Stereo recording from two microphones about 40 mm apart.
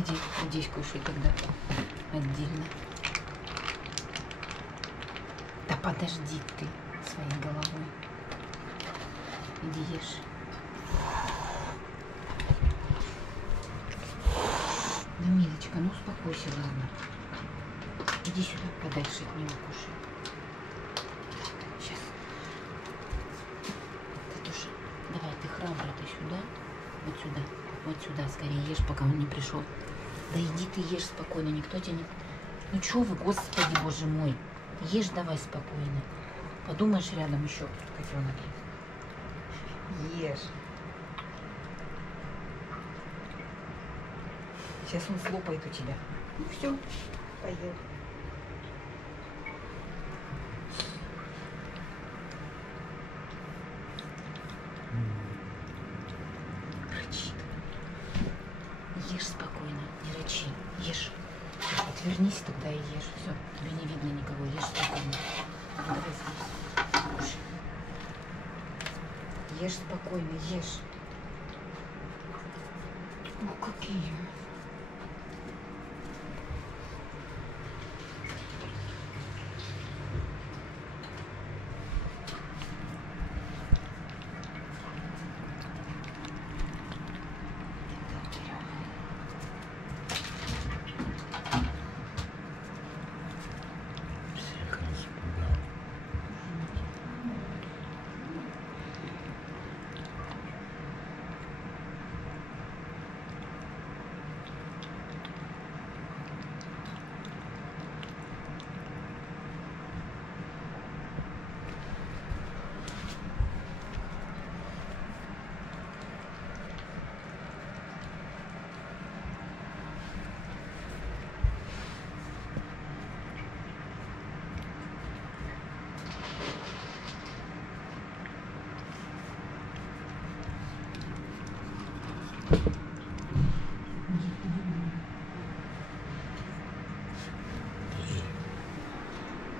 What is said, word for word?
Иди здесь кушай тогда отдельно. Да подожди ты своей головой. Иди ешь. Ну, милочка, ну успокойся, ладно. Иди сюда, подальше от него кушай. Сейчас. Катюша, давай, ты храбрая, ты сюда. Вот сюда. Вот сюда скорее ешь, пока он не пришел. Да иди ты ешь спокойно, никто тебя не... Ну чё вы, господи, боже мой. Ешь давай спокойно. Подумаешь, рядом еще котенок. Ешь. Сейчас он слопает у тебя. Ну все, поел. Рычит. Ешь спокойно, не рычи. Ешь. Отвернись тогда и ешь. Все, тебе не видно никого. Ешь спокойно. Давай здесь. Кушай. Ешь спокойно, ешь. Ну какие.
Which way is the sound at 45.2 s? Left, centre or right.
Right.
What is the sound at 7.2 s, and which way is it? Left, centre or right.
Speech, right.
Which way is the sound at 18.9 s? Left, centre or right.
Centre.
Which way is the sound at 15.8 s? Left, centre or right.
Centre.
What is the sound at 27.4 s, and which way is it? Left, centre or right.
Speech, centre.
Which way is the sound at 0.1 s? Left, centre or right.
Right.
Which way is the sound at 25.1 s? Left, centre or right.
Centre.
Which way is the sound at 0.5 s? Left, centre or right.
Centre.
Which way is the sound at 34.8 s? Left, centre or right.
Centre.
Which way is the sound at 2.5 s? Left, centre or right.
Right.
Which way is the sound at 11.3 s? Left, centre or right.
Right.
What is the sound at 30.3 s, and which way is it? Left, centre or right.
Speech, centre.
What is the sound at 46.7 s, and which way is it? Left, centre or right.
Speech, right.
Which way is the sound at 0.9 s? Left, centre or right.
Right.